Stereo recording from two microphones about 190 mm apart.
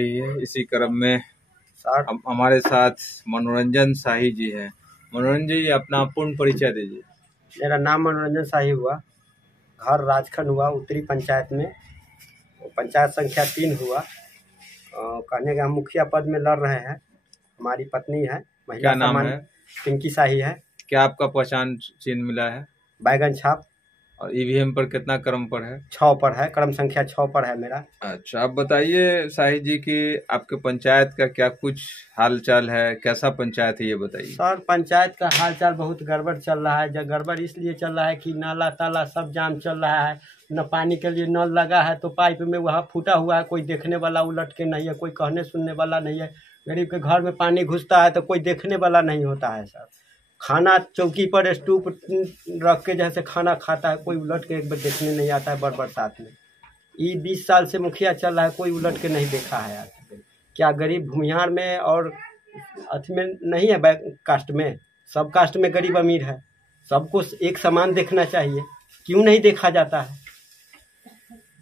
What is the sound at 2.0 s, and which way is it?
Speech, 10° left (ahead or behind).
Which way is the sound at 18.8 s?
5° left (ahead or behind).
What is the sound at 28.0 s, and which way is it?
Speech, 10° left (ahead or behind).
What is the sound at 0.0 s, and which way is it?
Speech, 10° left (ahead or behind).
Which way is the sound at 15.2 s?
5° right (ahead or behind).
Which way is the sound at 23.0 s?
10° right (ahead or behind).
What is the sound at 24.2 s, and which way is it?
Speech, 5° left (ahead or behind).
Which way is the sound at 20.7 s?
5° left (ahead or behind).